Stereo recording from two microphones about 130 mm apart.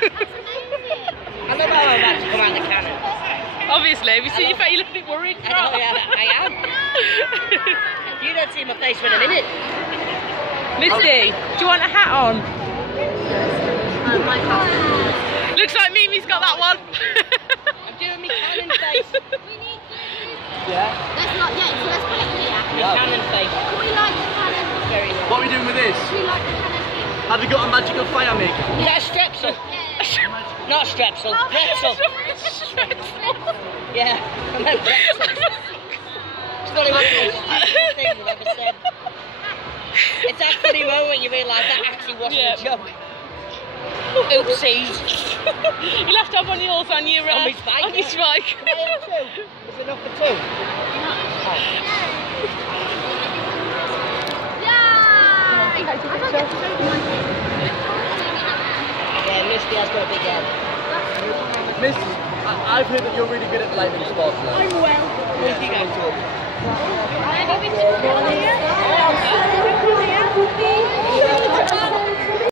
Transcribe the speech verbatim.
I know I'm about to come out of the cannon. Obviously, have you seen your face? You look a bit worried. I know, yeah, I am. You don't see my face for a minute. Misty, do you want a hat on? Uh, my hat. Looks like Mimi's got that one. I'm doing my cannon face. We need to. Yeah. Let's not yet, so let's put it here. Yeah. Cannon face. We like the cannon. Very nice. What are we doing with this? We like the cannon here. Have you got a magical fire maker? Is that a strepsil? Yeah. Not a strepsil. Oh, pretzel. Yeah, I know pretzel. It's only one of the stupidest things I've ever said. It's that funny moment you realise that actually wasn't yeah. a joke. Oopsies. You'll have to have one of yours on your, uh, on, spike, on your spike. Can I have two? Is it enough for two? Oh. Yeah, Misty has got a big head. Miss, I I've heard that you're really good at lightning sports now. I'm well. Where do you go? Have you been to Korea?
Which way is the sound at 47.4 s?
65° left (ahead or behind).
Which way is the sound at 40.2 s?
45° left (ahead or behind).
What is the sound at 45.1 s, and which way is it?
Speech, 55° left (ahead or behind).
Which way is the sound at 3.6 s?
35° left (ahead or behind).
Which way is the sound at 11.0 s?
15° left (ahead or behind).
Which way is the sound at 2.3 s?
90° left.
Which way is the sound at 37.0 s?
35° left (ahead or behind).